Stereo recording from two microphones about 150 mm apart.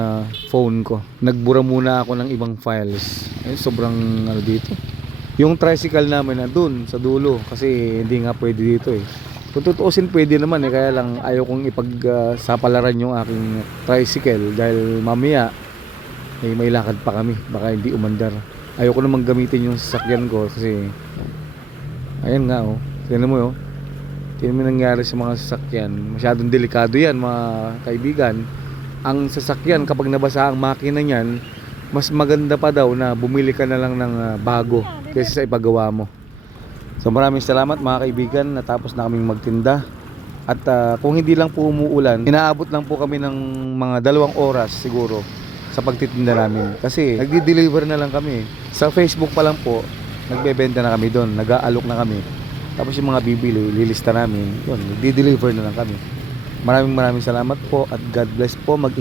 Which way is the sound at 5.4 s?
15° right (ahead or behind).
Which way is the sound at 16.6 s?
15° right (ahead or behind).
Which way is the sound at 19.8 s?
15° right (ahead or behind).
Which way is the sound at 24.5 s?
15° right (ahead or behind).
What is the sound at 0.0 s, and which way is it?
Speech, 20° right (ahead or behind).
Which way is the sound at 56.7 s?
15° right (ahead or behind).